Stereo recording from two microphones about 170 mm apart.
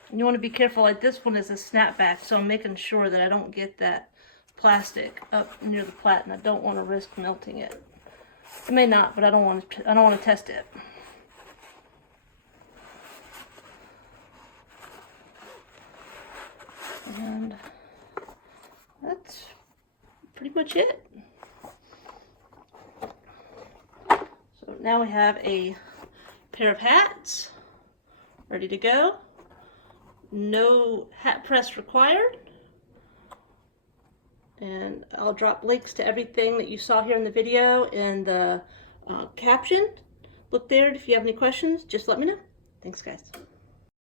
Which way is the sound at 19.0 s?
65° left (ahead or behind).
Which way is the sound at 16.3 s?
10° left (ahead or behind).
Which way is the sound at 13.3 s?
15° left (ahead or behind).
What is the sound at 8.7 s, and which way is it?
Speech, 65° left (ahead or behind).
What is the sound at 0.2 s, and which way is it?
Speech, 60° left (ahead or behind).